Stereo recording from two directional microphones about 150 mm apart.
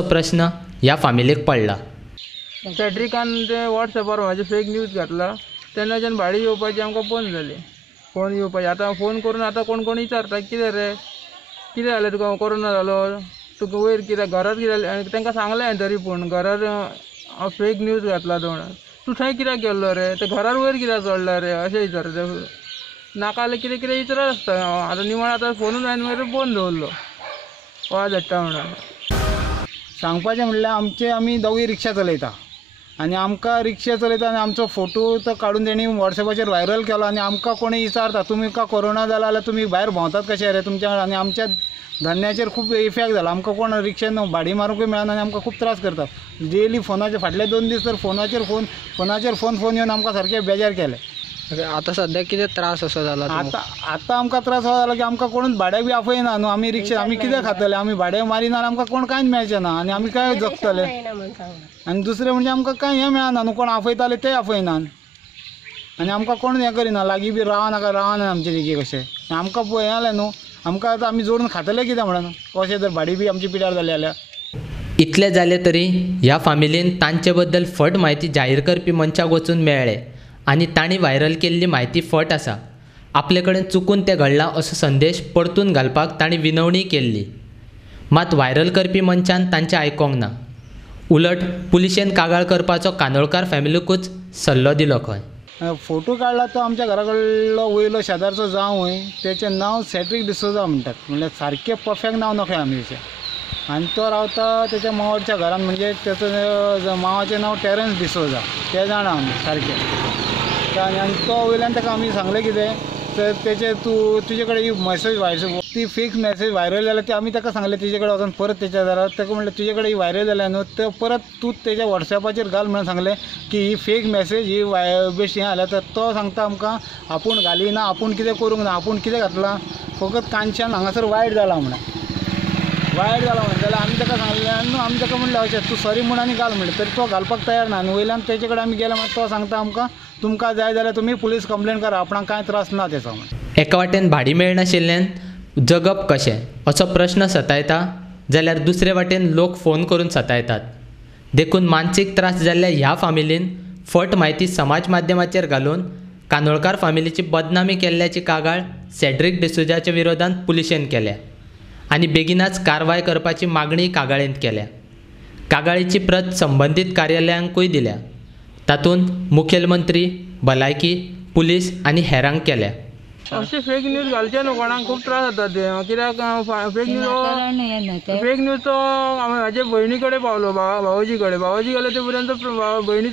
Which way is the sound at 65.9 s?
Centre (ahead or behind).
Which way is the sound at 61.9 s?
Centre (ahead or behind).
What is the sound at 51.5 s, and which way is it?
Speech, 15° right (ahead or behind).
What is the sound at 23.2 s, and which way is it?
Speech, 5° left (ahead or behind).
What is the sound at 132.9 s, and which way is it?
Speech, centre (ahead or behind).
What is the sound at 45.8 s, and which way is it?
Speech, 5° left (ahead or behind).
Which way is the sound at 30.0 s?
5° left (ahead or behind).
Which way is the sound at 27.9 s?
5° left (ahead or behind).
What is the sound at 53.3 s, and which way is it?
Speech, centre (ahead or behind).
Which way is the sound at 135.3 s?
5° left (ahead or behind).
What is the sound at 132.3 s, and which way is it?
Vehicle, 85° right.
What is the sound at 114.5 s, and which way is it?
Speech, centre (ahead or behind).